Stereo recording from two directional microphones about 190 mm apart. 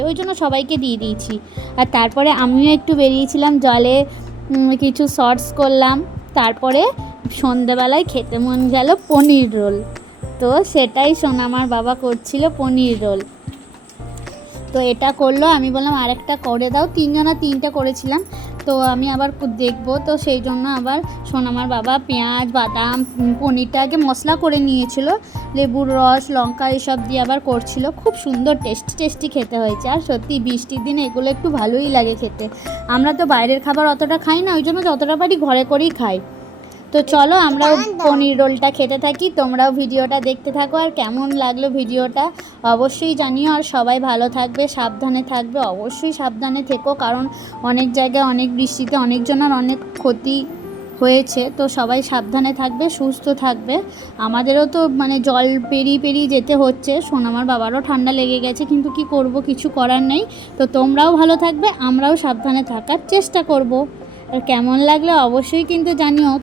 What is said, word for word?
ওই জন্য সবাইকে দিয়ে দিয়েছি। আর তারপরে আমিও একটু বেরিয়েছিলাম জলে, কিছু শর্টস করলাম। তারপরে সন্ধ্যাবেলায় খেতে মন গেল পনির রোল, তো সেটাই সোনামার বাবা করছিল, পনির রোল। তো এটা করলো, আমি বললাম আরেকটা করে দাও, তিনজনা তিনটা করেছিলাম, তো আমি আবার দেখবো, তো সেই জন্য আবার সোনামার বাবা পেঁয়াজ বাদাম পনিরটা আগে মশলা করে নিয়েছিল, লেবুর রস লঙ্কা এসব দিয়ে আবার করছিল। খুব সুন্দর টেস্টি টেস্টি খেতে হয়েছে। আর সত্যি বৃষ্টির দিনে এগুলো একটু ভালোই লাগে খেতে। আমরা তো বাইরের খাবার অতটা খাই না, ওই জন্য যতটা পারি ঘরে করেই খাই। তো চলো আমরাও পনির রোলটা খেতে থাকি, তোমরাও ভিডিওটা দেখতে থাকো। আর কেমন লাগলো ভিডিওটা অবশ্যই জানিও। আর সবাই ভালো থাকবে, সাবধানে থাকবে, অবশ্যই সাবধানে থেকো, কারণ অনেক জায়গায় অনেক বৃষ্টিতে অনেকজনের অনেক ক্ষতি হয়েছে। তো সবাই সাবধানে থাকবে, সুস্থ থাকবে। আমাদেরও তো মানে জল পেরিয়ে পেরিয়ে যেতে হচ্ছে, সোনামার বাবারও ঠান্ডা লেগে গেছে, কিন্তু কি করব, কিছু করার নেই। তো তোমরাও ভালো থাকবে, আমরাও সাবধানে থাকার চেষ্টা করব। আর কেমন লাগলো অবশ্যই কিন্তু জানিও।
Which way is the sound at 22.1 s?
25° right (ahead or behind).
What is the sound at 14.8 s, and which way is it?
A woman's voice, 20° right (ahead or behind).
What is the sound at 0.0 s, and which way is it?
A woman's voice, 25° right (ahead or behind).